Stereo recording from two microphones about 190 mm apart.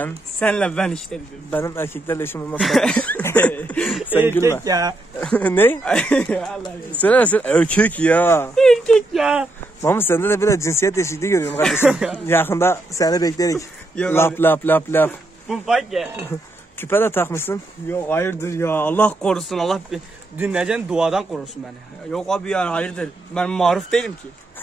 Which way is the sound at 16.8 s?
10° left (ahead or behind).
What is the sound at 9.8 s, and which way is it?
Speech, 10° left (ahead or behind).